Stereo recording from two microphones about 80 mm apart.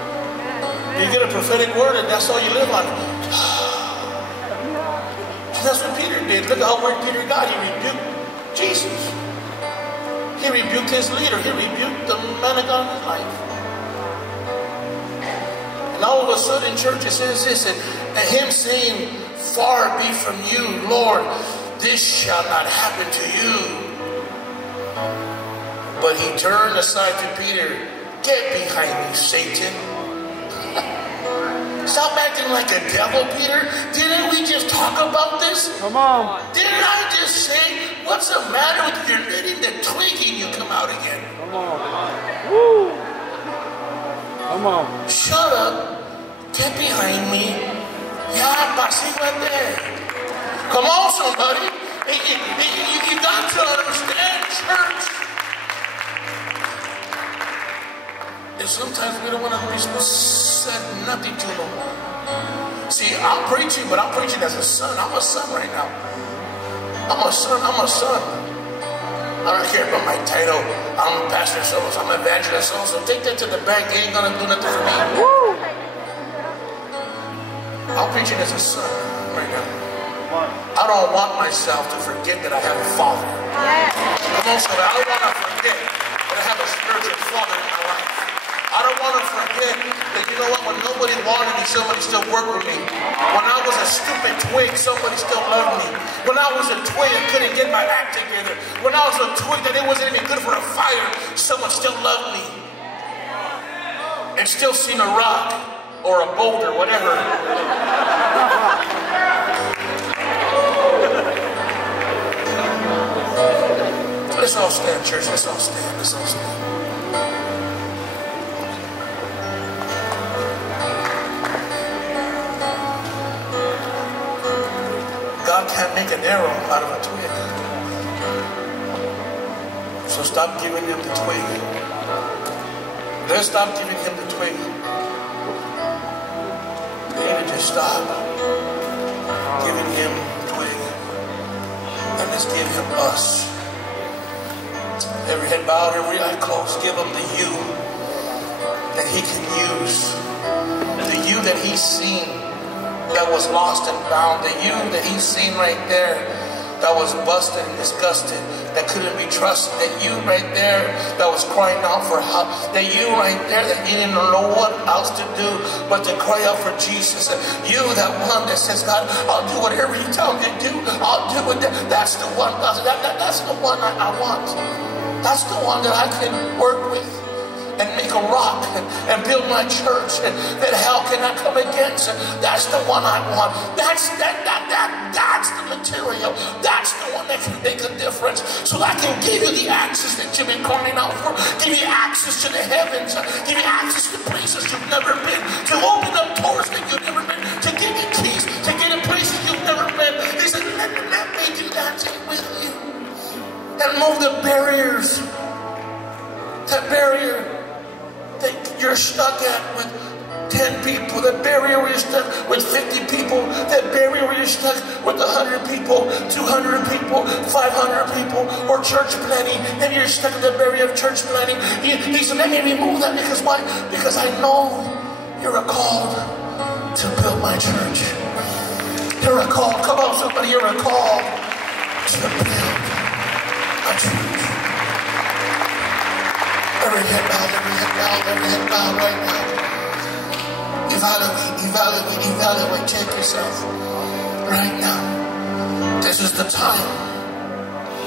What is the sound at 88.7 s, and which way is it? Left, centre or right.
Speech, left.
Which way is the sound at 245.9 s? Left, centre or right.
Left.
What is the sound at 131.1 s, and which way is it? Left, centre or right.
Speech, left.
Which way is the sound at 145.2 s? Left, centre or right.
Left.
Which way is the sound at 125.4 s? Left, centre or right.
Left.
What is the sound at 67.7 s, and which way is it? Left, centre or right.
Music, left.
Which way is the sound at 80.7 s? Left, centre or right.
Left.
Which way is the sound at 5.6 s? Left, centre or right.
Left.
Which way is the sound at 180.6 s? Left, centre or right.
Left.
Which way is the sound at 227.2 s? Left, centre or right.
Left.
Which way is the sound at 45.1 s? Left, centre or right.
Left.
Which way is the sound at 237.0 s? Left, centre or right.
Left.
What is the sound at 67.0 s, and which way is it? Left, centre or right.
A woman's voice, left.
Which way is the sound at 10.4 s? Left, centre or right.
Left.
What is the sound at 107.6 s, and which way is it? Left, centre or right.
Speech, centre.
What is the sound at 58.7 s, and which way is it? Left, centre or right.
A woman's voice, left.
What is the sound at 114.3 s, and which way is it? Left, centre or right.
A man's voice, left.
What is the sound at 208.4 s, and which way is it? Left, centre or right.
Speech, left.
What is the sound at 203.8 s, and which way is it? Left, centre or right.
Speech, left.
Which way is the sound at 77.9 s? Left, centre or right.
Left.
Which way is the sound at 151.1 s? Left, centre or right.
Left.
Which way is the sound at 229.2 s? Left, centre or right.
Left.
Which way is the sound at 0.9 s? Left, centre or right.
Left.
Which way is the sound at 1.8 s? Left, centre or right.
Left.